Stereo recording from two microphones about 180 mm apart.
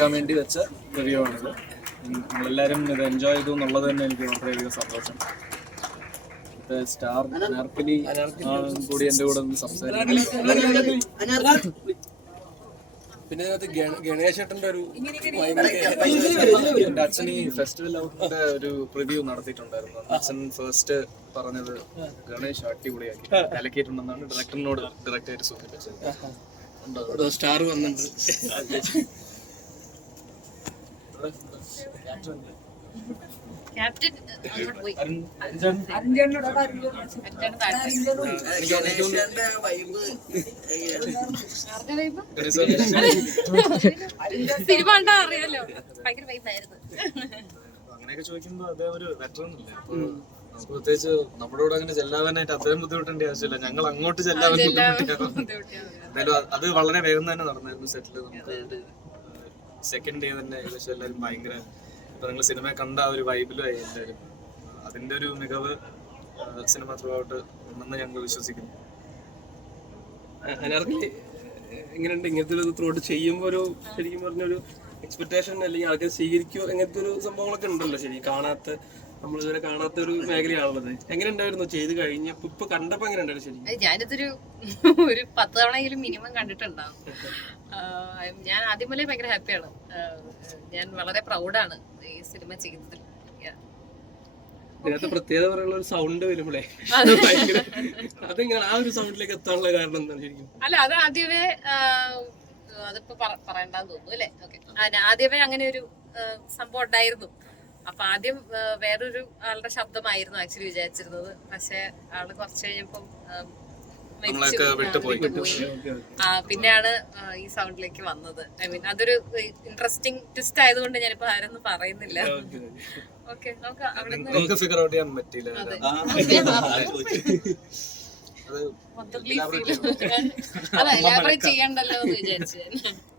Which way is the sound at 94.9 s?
60° right (ahead or behind).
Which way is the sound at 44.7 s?
5° left (ahead or behind).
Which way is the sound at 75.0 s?
65° right (ahead or behind).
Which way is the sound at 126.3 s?
20° left (ahead or behind).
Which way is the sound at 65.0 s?
15° right (ahead or behind).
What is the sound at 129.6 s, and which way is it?
Speech, 20° left (ahead or behind).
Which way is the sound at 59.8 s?
20° right (ahead or behind).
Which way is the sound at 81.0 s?
60° right (ahead or behind).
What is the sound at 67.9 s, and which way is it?
Speech, 15° right (ahead or behind).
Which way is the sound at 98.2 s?
50° right (ahead or behind).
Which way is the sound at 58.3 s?
10° left (ahead or behind).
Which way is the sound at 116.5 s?
10° left (ahead or behind).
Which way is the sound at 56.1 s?
20° right (ahead or behind).